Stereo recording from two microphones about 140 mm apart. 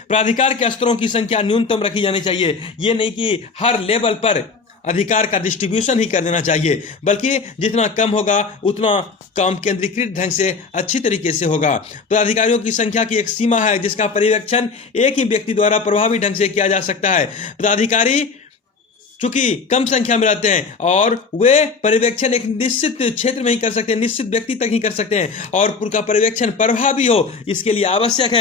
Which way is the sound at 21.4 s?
50° left (ahead or behind).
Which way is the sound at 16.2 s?
60° left (ahead or behind).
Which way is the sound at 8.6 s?
40° left (ahead or behind).